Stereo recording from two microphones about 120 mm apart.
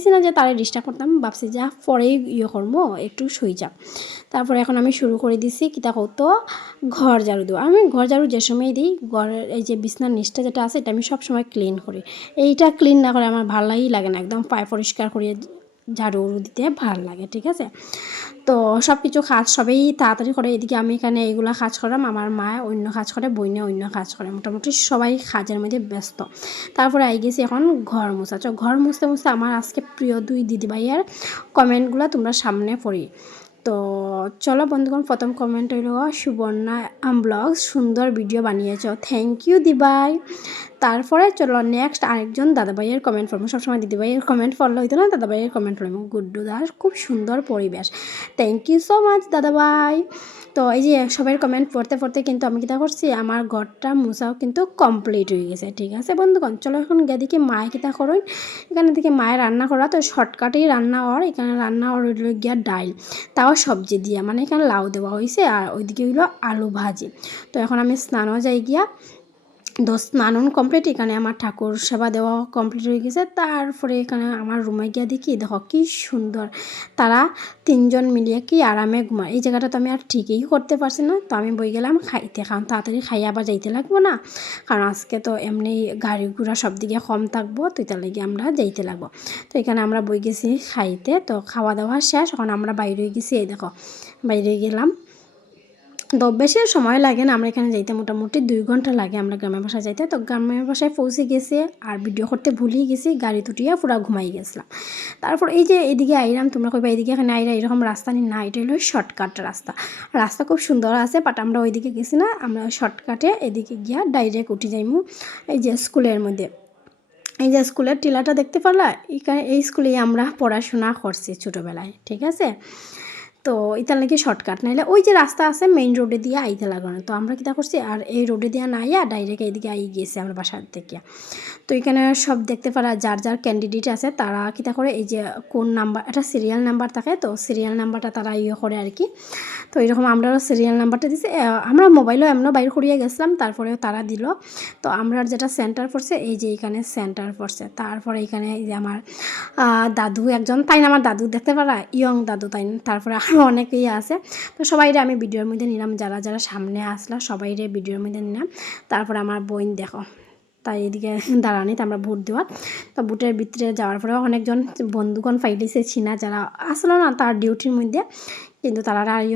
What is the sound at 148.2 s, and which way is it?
A woman's voice, 25° left (ahead or behind).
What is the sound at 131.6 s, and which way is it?
A woman's voice, 20° left (ahead or behind).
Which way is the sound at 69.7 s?
25° left (ahead or behind).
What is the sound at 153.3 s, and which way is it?
A woman's voice, 15° left (ahead or behind).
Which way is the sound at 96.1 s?
15° left (ahead or behind).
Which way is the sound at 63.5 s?
25° left (ahead or behind).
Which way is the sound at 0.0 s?
40° left (ahead or behind).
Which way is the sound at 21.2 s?
35° left (ahead or behind).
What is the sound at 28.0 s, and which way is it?
A woman's voice, 30° left (ahead or behind).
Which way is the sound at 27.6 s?
20° left (ahead or behind).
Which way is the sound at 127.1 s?
30° left (ahead or behind).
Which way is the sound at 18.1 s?
25° left (ahead or behind).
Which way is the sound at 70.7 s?
25° left (ahead or behind).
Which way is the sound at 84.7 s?
25° left (ahead or behind).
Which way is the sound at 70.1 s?
10° left (ahead or behind).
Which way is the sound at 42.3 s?
25° left (ahead or behind).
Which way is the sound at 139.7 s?
15° left (ahead or behind).